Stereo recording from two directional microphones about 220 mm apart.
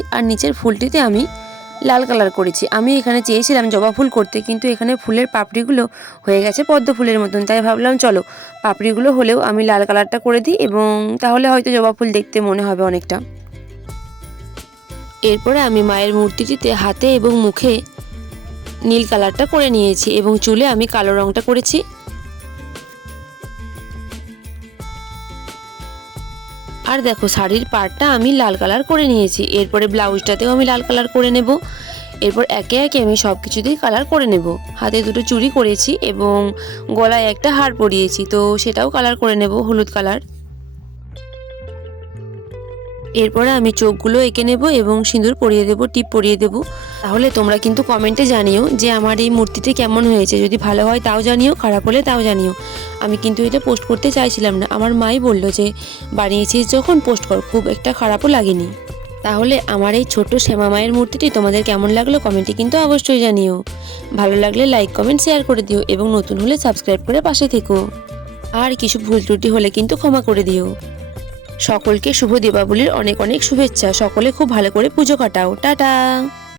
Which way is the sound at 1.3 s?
Centre (ahead or behind).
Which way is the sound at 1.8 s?
15° right (ahead or behind).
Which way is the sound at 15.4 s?
30° right (ahead or behind).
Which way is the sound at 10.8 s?
5° left (ahead or behind).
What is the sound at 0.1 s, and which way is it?
Speech, 15° right (ahead or behind).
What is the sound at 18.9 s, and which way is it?
Speech, 30° right (ahead or behind).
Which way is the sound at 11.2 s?
10° right (ahead or behind).